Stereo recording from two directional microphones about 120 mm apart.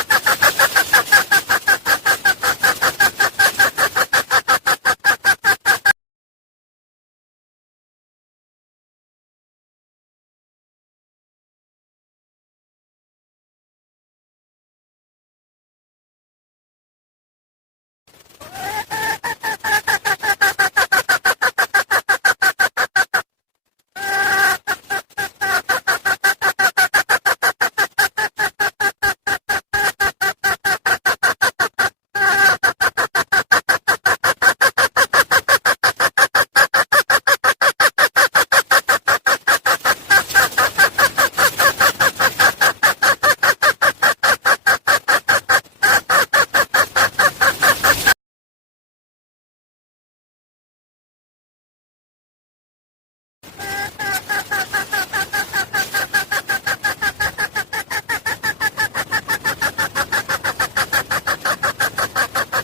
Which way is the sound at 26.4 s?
30° right (ahead or behind).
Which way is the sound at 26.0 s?
30° right (ahead or behind).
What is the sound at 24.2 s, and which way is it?
Chicken, 25° right (ahead or behind).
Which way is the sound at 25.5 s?
20° right (ahead or behind).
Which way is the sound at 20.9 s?
25° right (ahead or behind).